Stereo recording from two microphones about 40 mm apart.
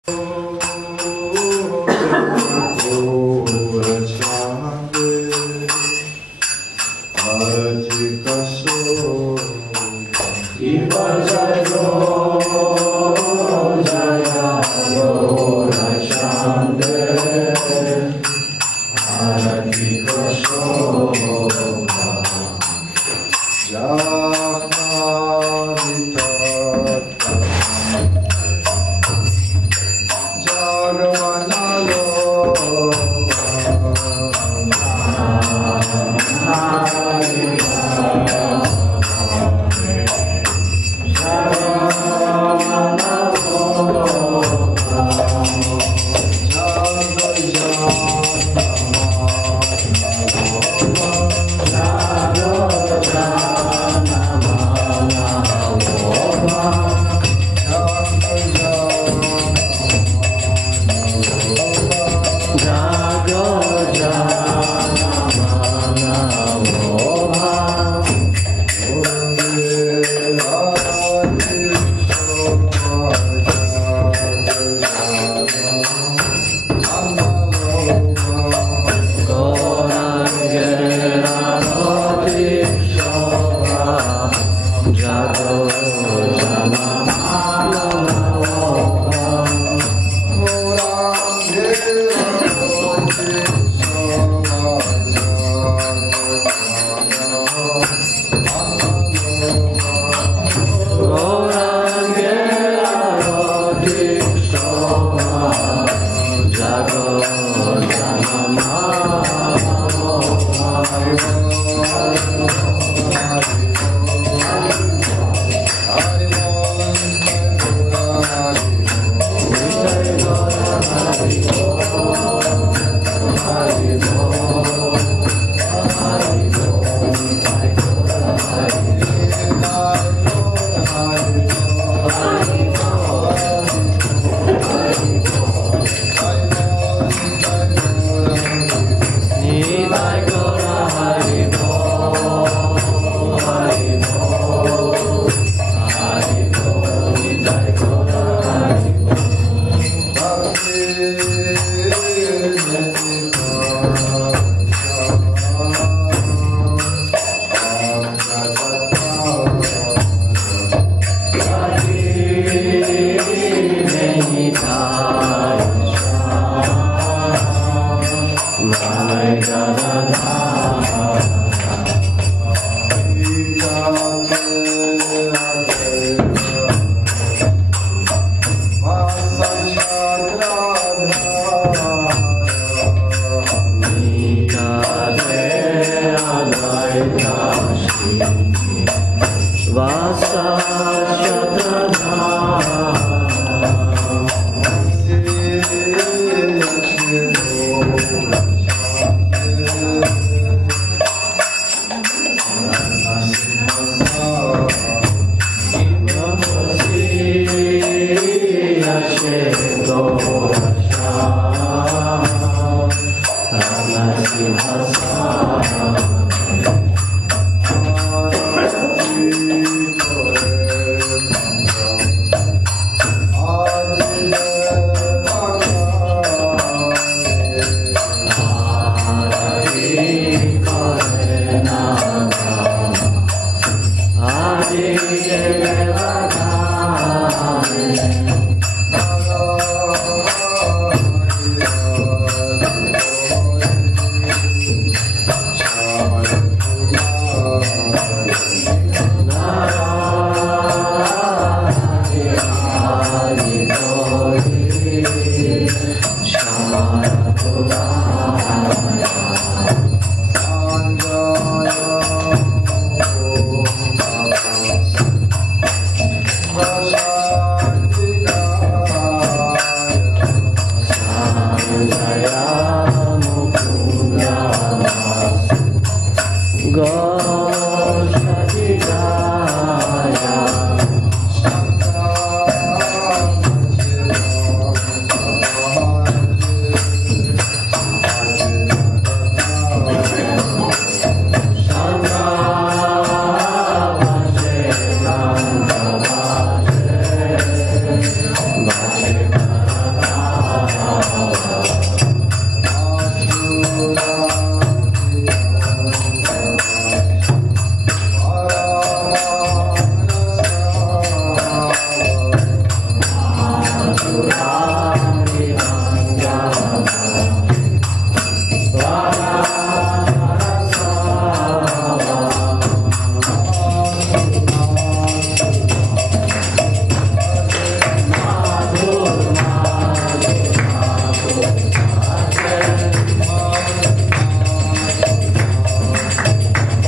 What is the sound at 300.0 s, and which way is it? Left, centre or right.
Bell, centre.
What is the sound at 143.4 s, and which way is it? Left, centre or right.
Jingle bell, centre.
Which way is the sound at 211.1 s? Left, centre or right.
Right.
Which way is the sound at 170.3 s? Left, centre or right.
Right.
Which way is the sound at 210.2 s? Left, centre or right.
Centre.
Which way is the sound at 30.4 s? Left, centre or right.
Centre.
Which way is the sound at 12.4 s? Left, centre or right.
Right.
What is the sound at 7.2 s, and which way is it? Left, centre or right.
Music, centre.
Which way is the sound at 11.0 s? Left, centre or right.
Centre.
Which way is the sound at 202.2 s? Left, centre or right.
Right.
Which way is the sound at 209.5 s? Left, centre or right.
Right.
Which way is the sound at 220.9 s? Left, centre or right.
Centre.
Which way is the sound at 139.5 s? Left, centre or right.
Right.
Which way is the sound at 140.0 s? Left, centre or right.
Right.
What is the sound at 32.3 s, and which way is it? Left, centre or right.
Music, centre.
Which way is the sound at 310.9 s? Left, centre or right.
Centre.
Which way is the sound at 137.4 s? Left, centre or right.
Right.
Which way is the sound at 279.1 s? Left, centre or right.
Right.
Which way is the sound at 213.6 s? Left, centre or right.
Centre.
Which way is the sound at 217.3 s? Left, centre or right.
Right.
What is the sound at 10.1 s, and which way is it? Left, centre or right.
Tambourine, right.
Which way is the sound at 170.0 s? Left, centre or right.
Right.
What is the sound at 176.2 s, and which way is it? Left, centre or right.
Music, right.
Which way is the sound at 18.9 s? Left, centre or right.
Centre.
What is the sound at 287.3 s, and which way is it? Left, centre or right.
Bell, centre.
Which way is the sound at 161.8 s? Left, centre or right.
Right.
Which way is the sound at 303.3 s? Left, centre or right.
Centre.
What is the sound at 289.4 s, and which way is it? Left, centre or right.
Bell, centre.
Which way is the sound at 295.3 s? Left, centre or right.
Centre.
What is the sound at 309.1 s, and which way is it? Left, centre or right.
Music, centre.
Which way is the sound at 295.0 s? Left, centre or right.
Right.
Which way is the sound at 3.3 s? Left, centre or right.
Centre.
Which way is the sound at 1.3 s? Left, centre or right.
Centre.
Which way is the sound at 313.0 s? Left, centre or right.
Centre.